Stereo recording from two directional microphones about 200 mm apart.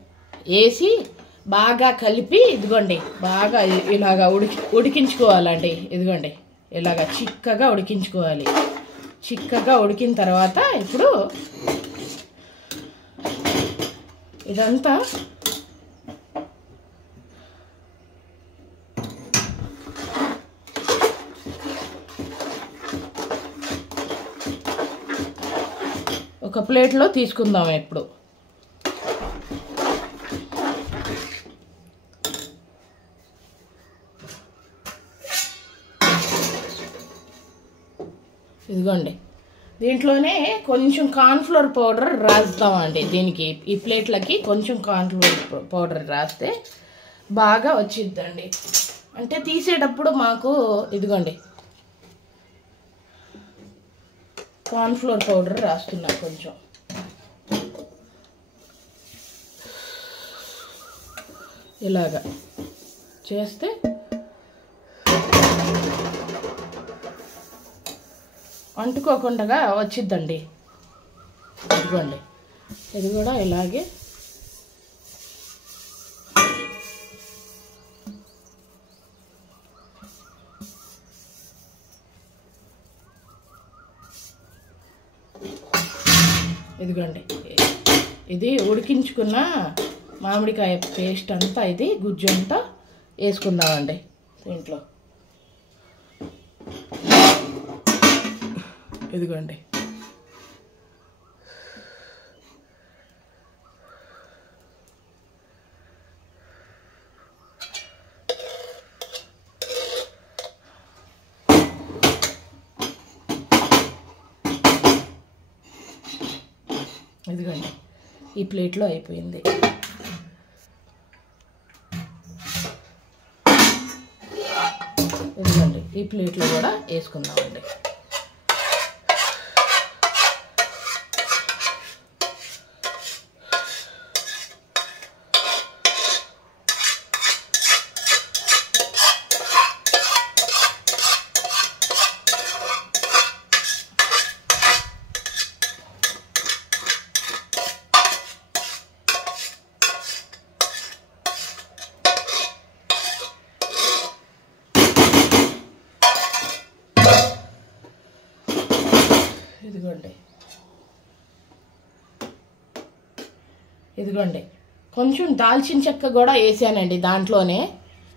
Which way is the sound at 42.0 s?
25° left (ahead or behind).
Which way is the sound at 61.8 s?
25° left (ahead or behind).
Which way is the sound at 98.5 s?
10° left (ahead or behind).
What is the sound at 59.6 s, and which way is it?
Wheeze, 25° left (ahead or behind).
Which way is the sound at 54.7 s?
30° left (ahead or behind).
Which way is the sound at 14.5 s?
35° left (ahead or behind).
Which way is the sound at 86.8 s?
35° left (ahead or behind).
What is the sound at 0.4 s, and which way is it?
A woman's voice, 25° left (ahead or behind).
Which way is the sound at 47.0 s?
15° left (ahead or behind).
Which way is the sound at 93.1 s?
20° left (ahead or behind).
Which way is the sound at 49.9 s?
25° left (ahead or behind).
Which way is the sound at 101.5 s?
10° left (ahead or behind).